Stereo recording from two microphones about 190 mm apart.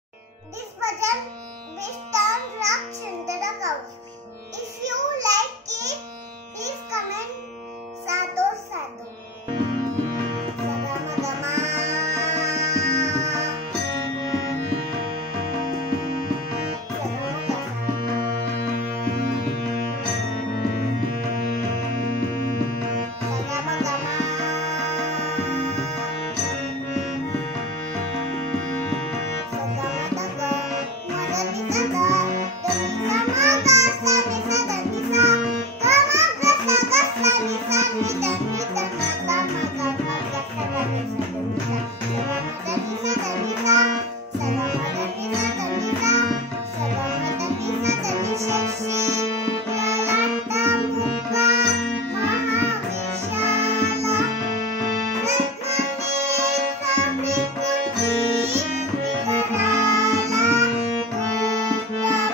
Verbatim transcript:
This button will turn rocks into the couch. If you like it, please comment Sado Sado. Sagamagama.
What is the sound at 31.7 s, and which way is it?
Music, 15° right (ahead or behind).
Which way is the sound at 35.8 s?
15° right (ahead or behind).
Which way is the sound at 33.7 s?
15° right (ahead or behind).